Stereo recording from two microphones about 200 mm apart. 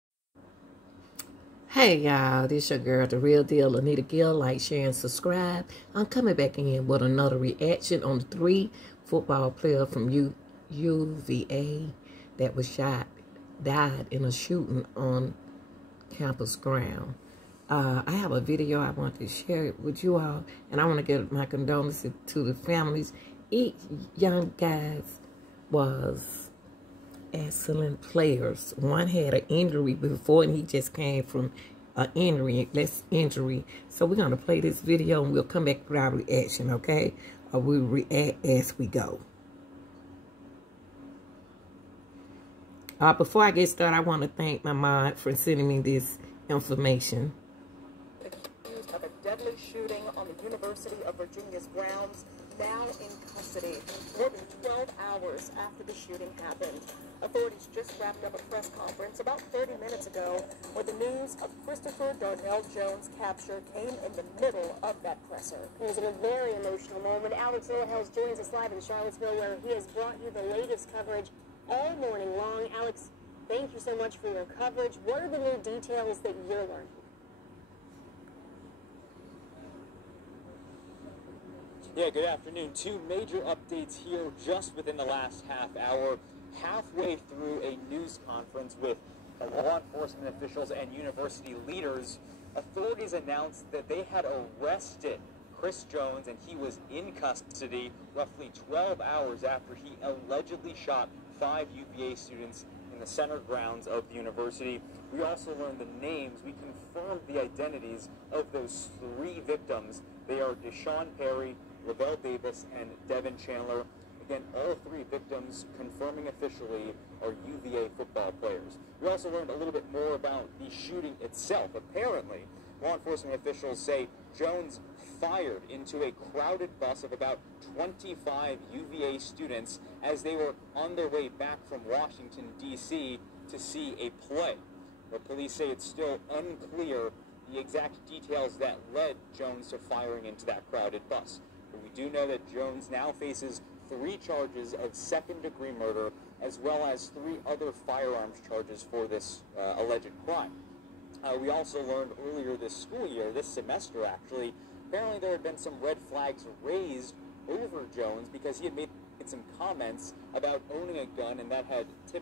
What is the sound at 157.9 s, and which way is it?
A man's voice, 45° left (ahead or behind).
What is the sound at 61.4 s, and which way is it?
Speech, 50° left (ahead or behind).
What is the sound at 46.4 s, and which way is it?
Speech, 10° left (ahead or behind).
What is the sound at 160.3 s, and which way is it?
Speech, 60° left (ahead or behind).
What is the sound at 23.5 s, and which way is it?
Speech, 10° left (ahead or behind).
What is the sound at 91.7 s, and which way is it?
Speech, 55° left (ahead or behind).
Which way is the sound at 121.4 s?
60° left (ahead or behind).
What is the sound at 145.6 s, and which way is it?
A man's voice, 45° left (ahead or behind).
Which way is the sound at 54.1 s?
65° left (ahead or behind).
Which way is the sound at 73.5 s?
55° left (ahead or behind).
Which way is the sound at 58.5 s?
60° left (ahead or behind).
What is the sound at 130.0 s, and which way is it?
Speech, 60° left (ahead or behind).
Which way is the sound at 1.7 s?
5° left (ahead or behind).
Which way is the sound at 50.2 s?
70° left (ahead or behind).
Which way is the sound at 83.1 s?
55° left (ahead or behind).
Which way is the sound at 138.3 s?
65° left (ahead or behind).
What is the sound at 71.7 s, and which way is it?
Speech, 50° left (ahead or behind).